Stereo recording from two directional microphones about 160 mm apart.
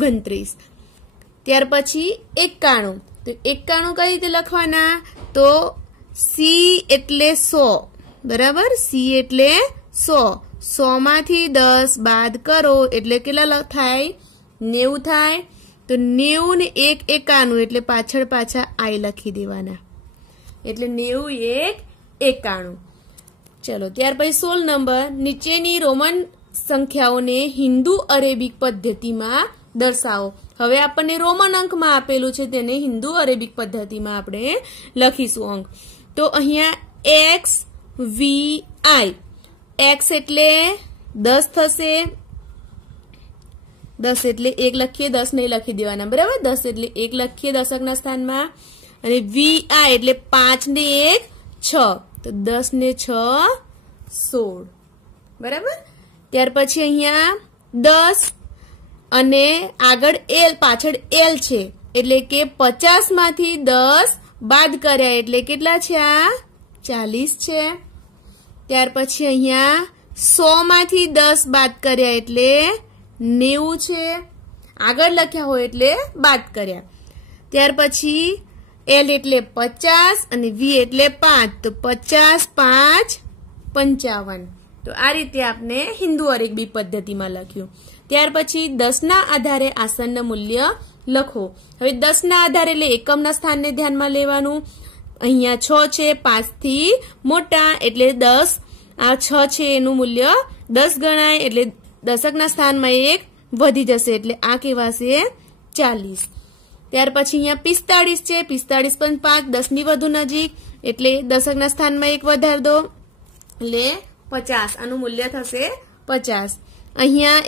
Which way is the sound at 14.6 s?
20° left (ahead or behind).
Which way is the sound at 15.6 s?
50° left (ahead or behind).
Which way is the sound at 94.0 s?
30° left (ahead or behind).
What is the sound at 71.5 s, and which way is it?
A woman's voice, 45° left (ahead or behind).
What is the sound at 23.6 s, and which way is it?
A woman's voice, 35° left (ahead or behind).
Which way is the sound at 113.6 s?
25° left (ahead or behind).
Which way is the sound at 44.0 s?
35° left (ahead or behind).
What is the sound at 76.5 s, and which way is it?
Speech, 35° left (ahead or behind).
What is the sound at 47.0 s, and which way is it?
A woman's voice, 30° left (ahead or behind).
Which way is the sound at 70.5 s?
40° left (ahead or behind).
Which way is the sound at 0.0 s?
40° left (ahead or behind).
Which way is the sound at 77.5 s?
50° left (ahead or behind).